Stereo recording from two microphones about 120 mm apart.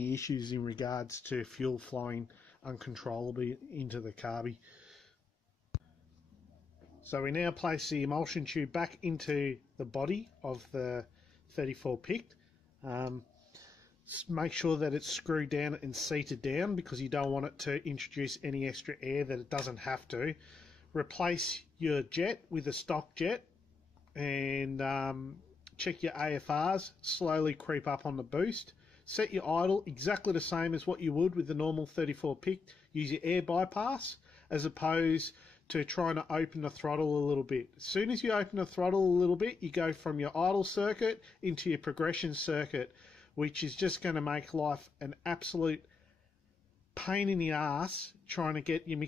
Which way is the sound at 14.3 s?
5° left (ahead or behind).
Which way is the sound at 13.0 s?
25° right (ahead or behind).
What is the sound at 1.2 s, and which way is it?
Speech, 10° left (ahead or behind).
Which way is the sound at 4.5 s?
10° right (ahead or behind).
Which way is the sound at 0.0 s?
25° left (ahead or behind).